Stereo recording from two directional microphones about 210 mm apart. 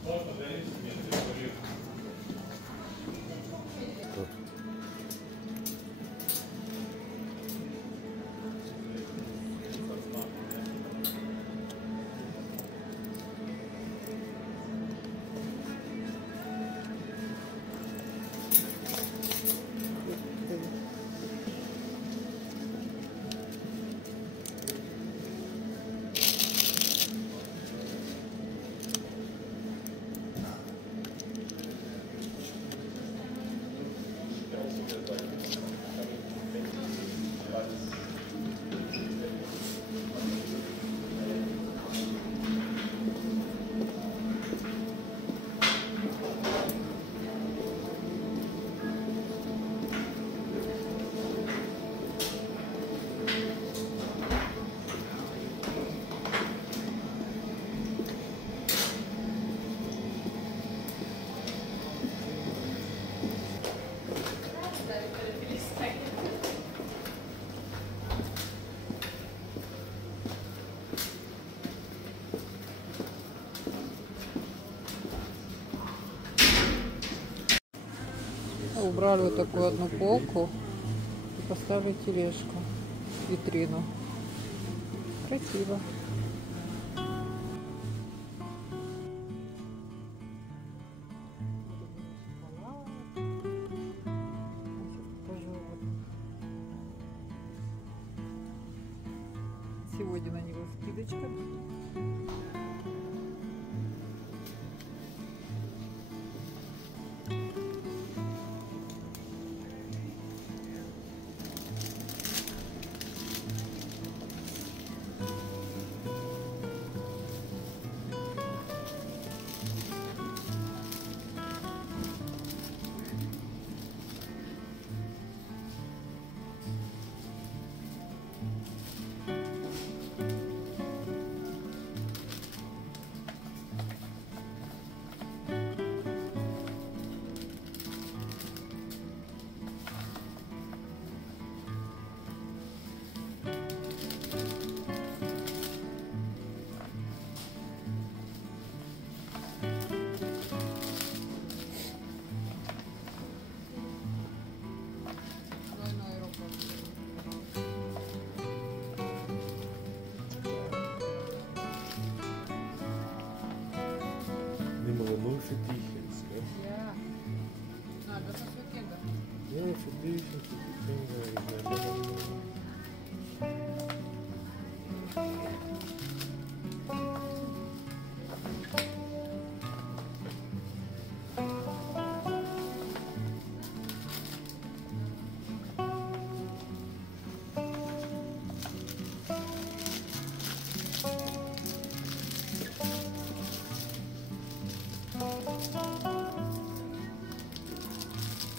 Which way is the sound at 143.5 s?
5° right (ahead or behind).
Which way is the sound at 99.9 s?
10° right (ahead or behind).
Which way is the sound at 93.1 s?
Centre (ahead or behind).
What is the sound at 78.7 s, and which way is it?
Speech, 25° right (ahead or behind).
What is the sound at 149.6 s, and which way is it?
Music, centre (ahead or behind).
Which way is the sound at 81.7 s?
25° right (ahead or behind).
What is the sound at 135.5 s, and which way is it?
Music, centre (ahead or behind).